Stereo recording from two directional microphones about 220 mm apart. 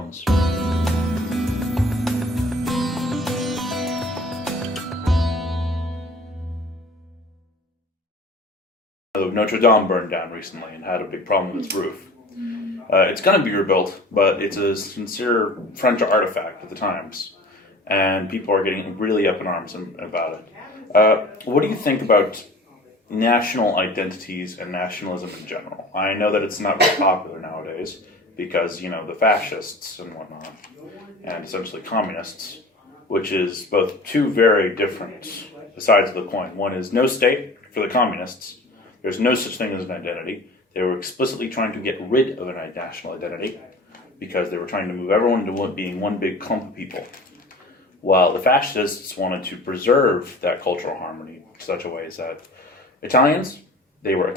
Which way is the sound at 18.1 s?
40° left (ahead or behind).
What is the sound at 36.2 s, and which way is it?
Speech, 45° left (ahead or behind).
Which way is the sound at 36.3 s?
40° left (ahead or behind).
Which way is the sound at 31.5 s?
40° left (ahead or behind).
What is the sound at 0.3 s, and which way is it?
Music, centre (ahead or behind).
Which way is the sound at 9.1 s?
40° left (ahead or behind).